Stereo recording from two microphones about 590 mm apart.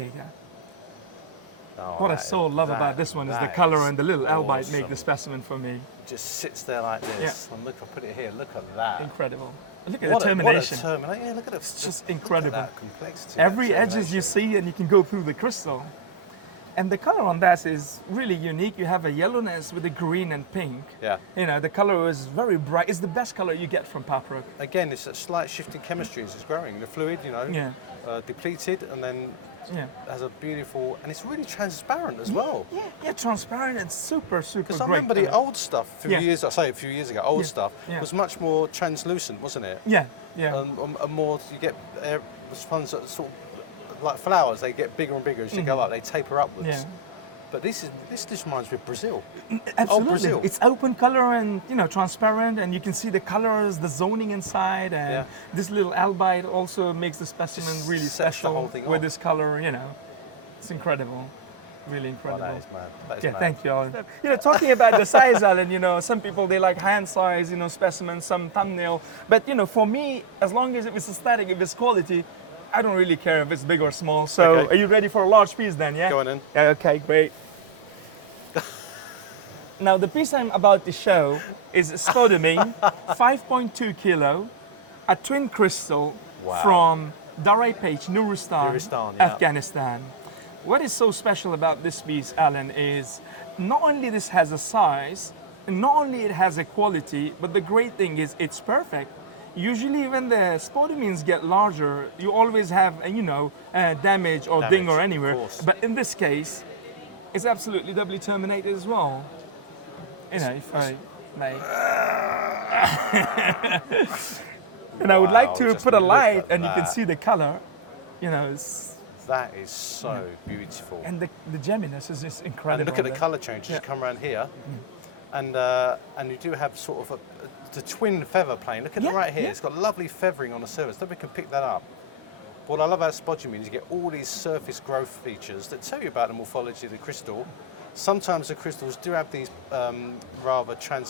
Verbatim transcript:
Oh, what I so love that, about this one is the colour and the little albite make the specimen for me. Just sits there like this. Yeah. And look, I'll put it here. Look at that. Incredible. Look at what the termination. A, what a termination. Yeah, look at it. It's just incredible. Look at that complexity. Every edges you see, and you can go through the crystal. And the colour on that is really unique. You have a yellowness with the green and pink. Yeah. You know, the colour is very bright. It's the best colour you get from Paprok. Again, it's a slight shift in chemistry as it's growing. The fluid, you know, yeah. uh, depleted, and then yeah. has a beautiful, and it's really transparent as well. Yeah, yeah, transparent and super, super great. Because I remember the old stuff, a few yeah. years, I say a few years ago, old yeah. stuff yeah. was much more translucent, wasn't it? Yeah, yeah. And, um, and more, you get uh, ones that sort of, like flowers, they get bigger and bigger as you mm. go up. They taper upwards. Yeah. But this is this just reminds me of Brazil. Absolutely, oh, Brazil. It's open color and you know transparent, and you can see the colors, the zoning inside, and yeah. this little albite also makes the specimen just really special with off. This color. You know, it's incredible, really incredible. Oh, that is mad. That is yeah, mad. Thank you, Alan. You know, talking about the size, Alan. You know, some people they like hand size, you know, specimens, some thumbnail. But you know, for me, as long as it was aesthetic, if it's quality, I don't really care if it's big or small. So okay. Are you ready for a large piece then, yeah? Go on in. Yeah, okay, great. Now the piece I'm about to show is spodumene, five point two kilo, a twin crystal wow. from Darai Page, Nuristan, Nuristan yeah. Afghanistan. What is so special about this piece, Alan, is not only this has a size, and not only it has a quality, but the great thing is it's perfect. Usually when the spodumenes get larger, you always have, you know, uh, damage or damage, ding or anywhere. But in this case, it's absolutely doubly terminated as well. You know, if I may. And wow, I would like to put a light and that. You can see the color. You know, it's, that is so you know, beautiful. And the, the gemminess is just incredible. And look at the color change. Just yeah. come around here. Mm. And uh, and you do have sort of a, a the twin feather plane. Look at yeah, it right here. Yeah. It's got lovely feathering on the surface. Nobody can pick that up. What I love about spodumene is you get all these surface growth features that tell you about the morphology of the crystal. Sometimes the crystals do have these um, rather trans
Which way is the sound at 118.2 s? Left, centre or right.
Right.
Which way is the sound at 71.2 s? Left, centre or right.
Right.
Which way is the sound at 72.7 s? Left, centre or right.
Right.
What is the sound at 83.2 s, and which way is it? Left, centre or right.
Speech, right.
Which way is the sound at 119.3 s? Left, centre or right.
Left.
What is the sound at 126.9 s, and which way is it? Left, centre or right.
Speech, left.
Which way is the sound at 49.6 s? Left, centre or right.
Right.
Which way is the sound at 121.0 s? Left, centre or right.
Right.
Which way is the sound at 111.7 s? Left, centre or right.
Left.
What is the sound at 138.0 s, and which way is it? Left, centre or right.
Speech, left.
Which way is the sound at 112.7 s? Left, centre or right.
Right.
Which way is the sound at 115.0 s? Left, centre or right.
Right.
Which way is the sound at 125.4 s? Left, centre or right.
Left.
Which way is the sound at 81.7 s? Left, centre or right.
Right.